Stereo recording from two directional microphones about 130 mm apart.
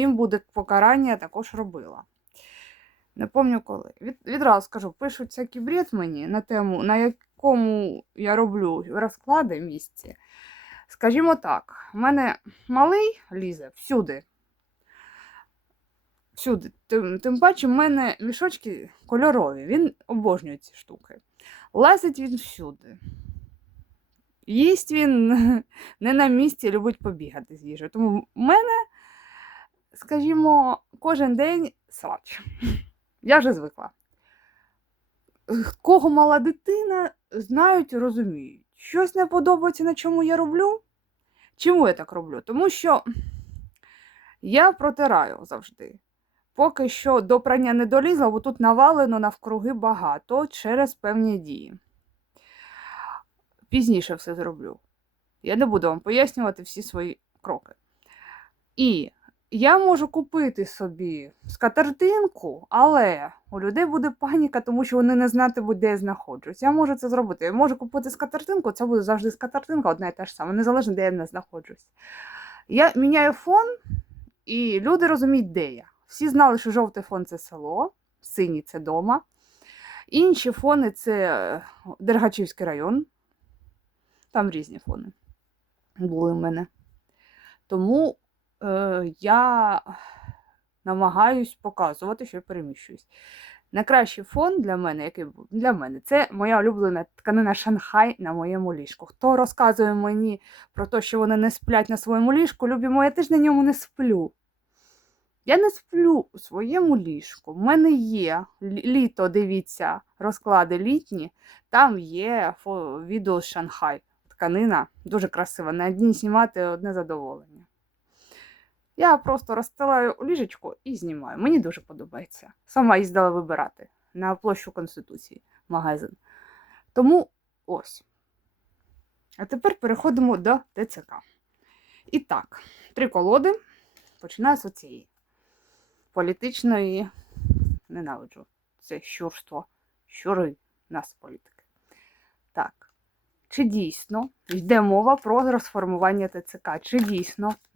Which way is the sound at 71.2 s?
15° right (ahead or behind).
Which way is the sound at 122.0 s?
5° left (ahead or behind).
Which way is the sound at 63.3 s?
20° right (ahead or behind).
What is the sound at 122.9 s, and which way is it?
Speech, 5° right (ahead or behind).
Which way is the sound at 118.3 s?
35° right (ahead or behind).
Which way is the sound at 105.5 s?
15° right (ahead or behind).